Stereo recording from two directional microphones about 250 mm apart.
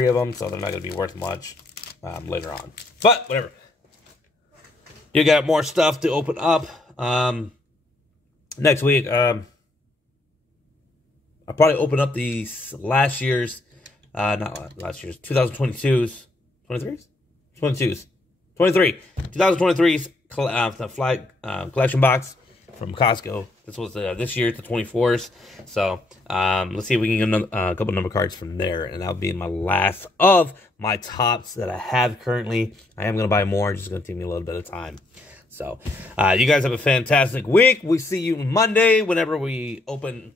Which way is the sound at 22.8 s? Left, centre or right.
Left.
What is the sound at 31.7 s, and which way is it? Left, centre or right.
Speech, centre.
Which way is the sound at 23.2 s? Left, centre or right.
Centre.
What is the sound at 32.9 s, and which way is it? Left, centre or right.
Speech, centre.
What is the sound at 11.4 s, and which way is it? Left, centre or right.
A man's voice, centre.